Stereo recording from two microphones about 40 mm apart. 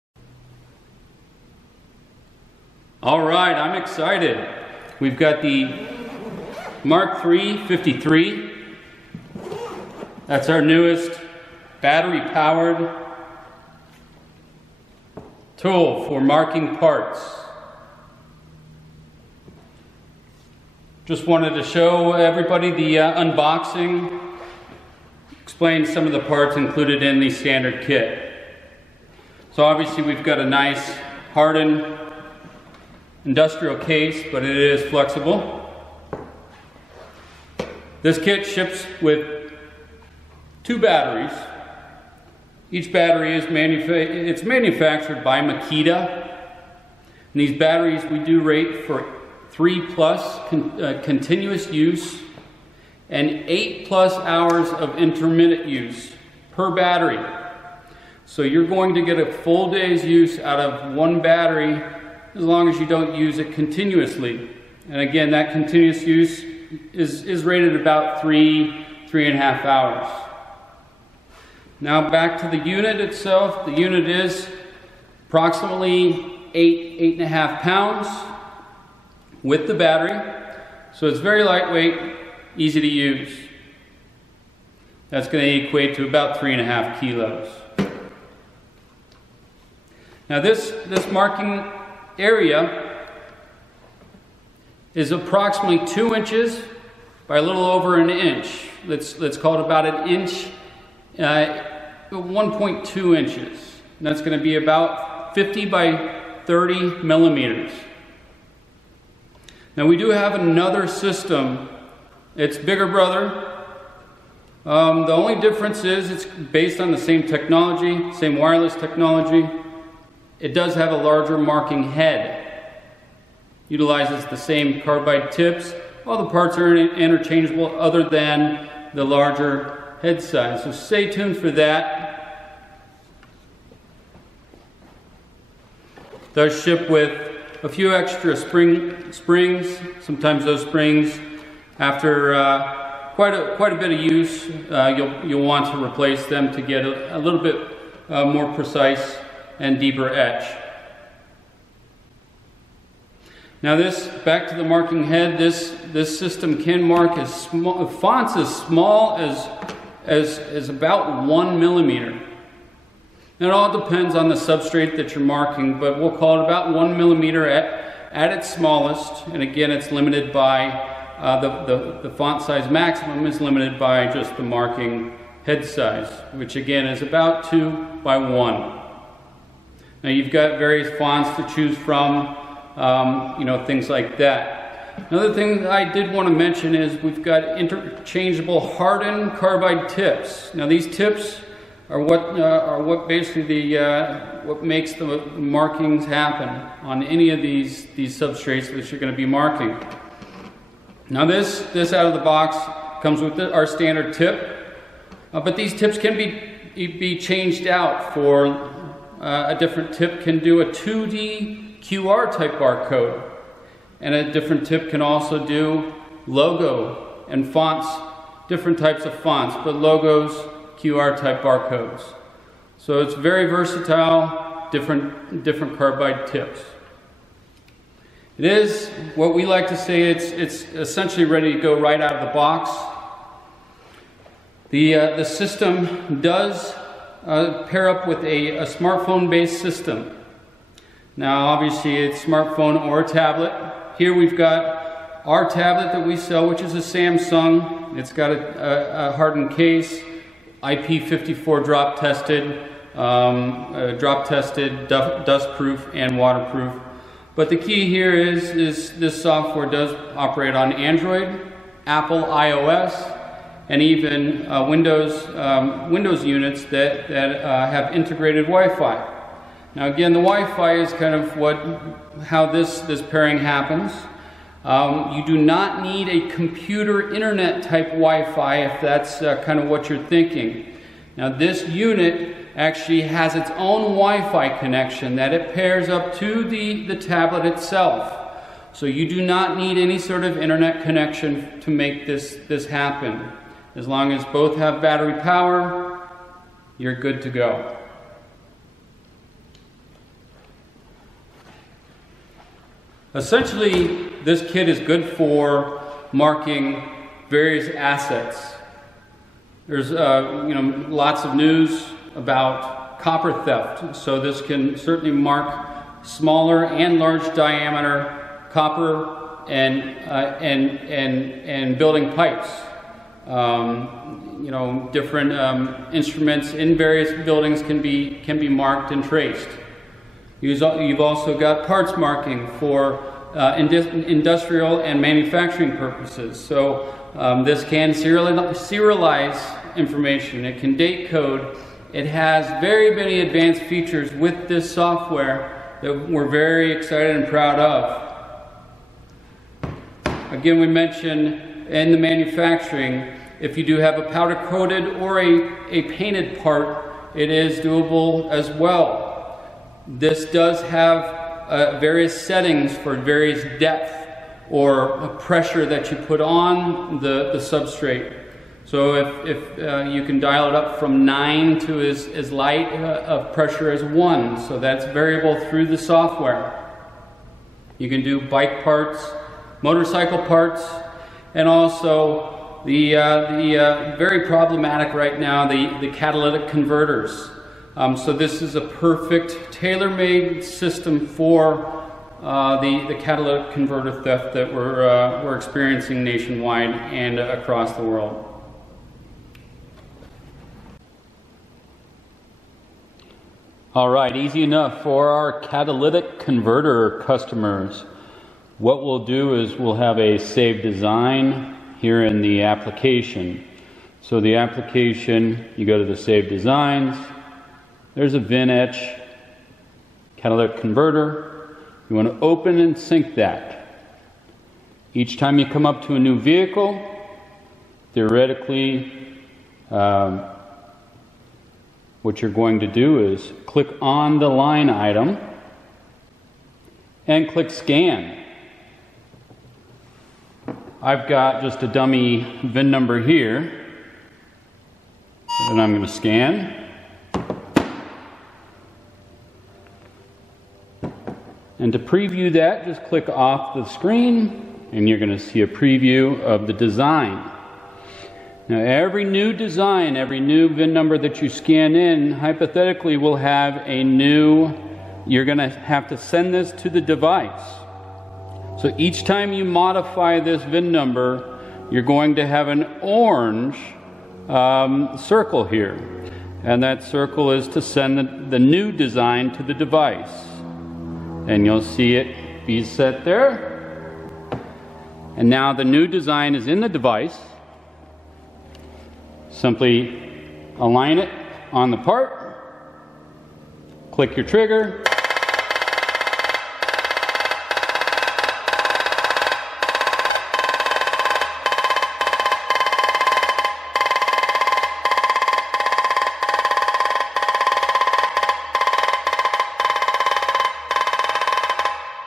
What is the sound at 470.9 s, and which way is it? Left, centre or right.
A man's voice, centre.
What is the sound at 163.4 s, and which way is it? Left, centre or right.
A man's voice, centre.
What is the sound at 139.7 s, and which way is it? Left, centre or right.
A man's voice, centre.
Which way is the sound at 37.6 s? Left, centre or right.
Centre.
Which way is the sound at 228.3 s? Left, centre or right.
Centre.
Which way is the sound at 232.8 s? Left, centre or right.
Centre.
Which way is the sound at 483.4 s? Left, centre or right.
Centre.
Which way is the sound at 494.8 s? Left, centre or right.
Centre.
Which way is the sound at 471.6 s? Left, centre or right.
Left.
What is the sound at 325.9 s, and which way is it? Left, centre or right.
A man's voice, centre.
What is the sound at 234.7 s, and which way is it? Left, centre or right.
Speech, centre.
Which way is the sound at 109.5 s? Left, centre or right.
Centre.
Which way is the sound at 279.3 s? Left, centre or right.
Centre.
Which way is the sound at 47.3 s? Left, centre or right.
Centre.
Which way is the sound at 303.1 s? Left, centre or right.
Centre.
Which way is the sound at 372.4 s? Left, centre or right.
Centre.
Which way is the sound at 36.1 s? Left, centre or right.
Centre.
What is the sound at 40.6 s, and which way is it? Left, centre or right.
A man's voice, centre.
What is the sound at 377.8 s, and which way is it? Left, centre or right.
A man's voice, centre.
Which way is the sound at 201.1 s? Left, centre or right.
Centre.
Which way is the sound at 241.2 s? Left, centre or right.
Centre.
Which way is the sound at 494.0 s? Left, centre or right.
Left.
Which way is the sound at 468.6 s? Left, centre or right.
Left.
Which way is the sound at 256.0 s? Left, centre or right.
Centre.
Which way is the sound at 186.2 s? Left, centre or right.
Centre.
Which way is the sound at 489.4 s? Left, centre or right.
Left.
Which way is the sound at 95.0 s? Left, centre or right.
Centre.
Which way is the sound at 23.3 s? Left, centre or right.
Centre.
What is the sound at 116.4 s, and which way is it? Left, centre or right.
A man's voice, centre.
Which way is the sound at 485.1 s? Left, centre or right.
Left.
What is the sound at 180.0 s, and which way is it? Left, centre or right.
A man's voice, centre.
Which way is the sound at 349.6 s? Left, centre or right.
Centre.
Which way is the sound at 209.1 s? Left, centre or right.
Centre.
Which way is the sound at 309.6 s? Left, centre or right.
Centre.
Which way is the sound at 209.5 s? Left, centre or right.
Centre.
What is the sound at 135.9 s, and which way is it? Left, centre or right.
A man's voice, centre.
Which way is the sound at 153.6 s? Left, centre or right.
Centre.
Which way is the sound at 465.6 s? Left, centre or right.
Left.